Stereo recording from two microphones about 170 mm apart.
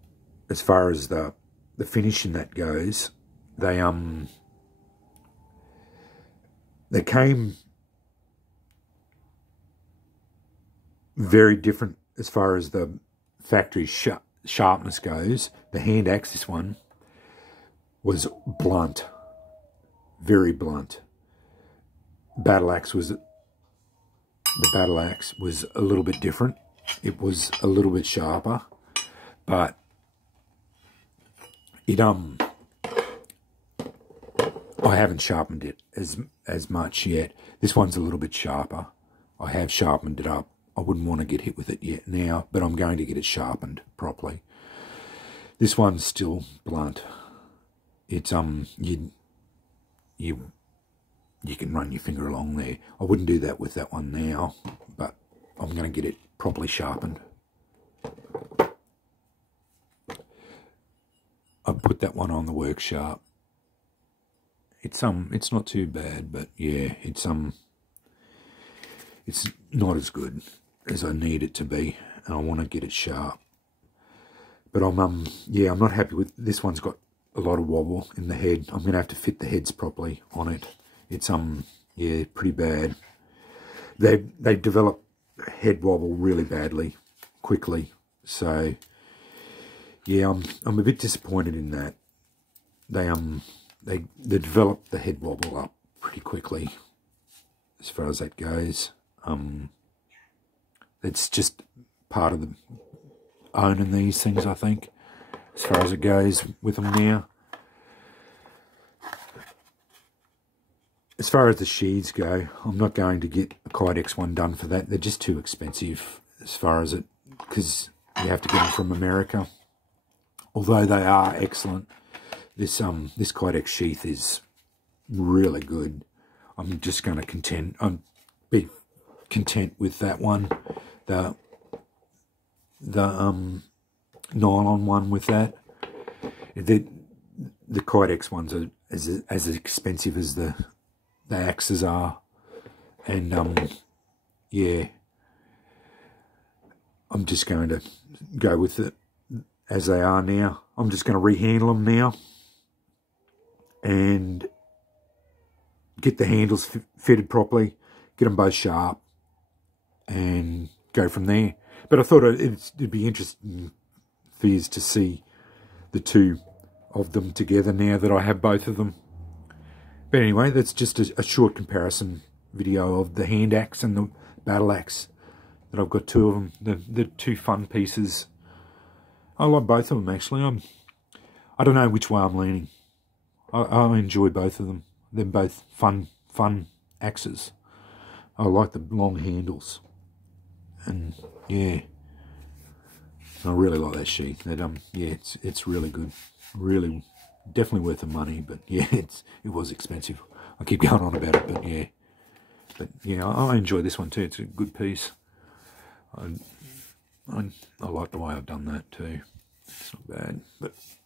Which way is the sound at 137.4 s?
20° left (ahead or behind).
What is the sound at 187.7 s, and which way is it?
Speech, 35° left (ahead or behind).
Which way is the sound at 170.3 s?
20° left (ahead or behind).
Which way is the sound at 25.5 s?
15° left (ahead or behind).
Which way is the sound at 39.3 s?
30° left (ahead or behind).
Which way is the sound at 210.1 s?
15° left (ahead or behind).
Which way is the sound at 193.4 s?
25° left (ahead or behind).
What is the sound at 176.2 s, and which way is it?
Speech, 10° left (ahead or behind).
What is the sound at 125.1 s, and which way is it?
Speech, 25° left (ahead or behind).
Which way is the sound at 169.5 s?
10° left (ahead or behind).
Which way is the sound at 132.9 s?
30° left (ahead or behind).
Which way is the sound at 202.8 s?
20° left (ahead or behind).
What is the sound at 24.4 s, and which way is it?
Speech, 15° left (ahead or behind).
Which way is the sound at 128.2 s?
25° left (ahead or behind).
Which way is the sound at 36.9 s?
30° left (ahead or behind).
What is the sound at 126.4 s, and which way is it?
Speech, 10° left (ahead or behind).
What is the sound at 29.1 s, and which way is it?
Cutlery, 10° left (ahead or behind).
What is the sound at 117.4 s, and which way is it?
Speech, 25° left (ahead or behind).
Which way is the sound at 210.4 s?
30° left (ahead or behind).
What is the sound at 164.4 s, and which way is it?
Speech, 20° left (ahead or behind).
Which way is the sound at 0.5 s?
20° left (ahead or behind).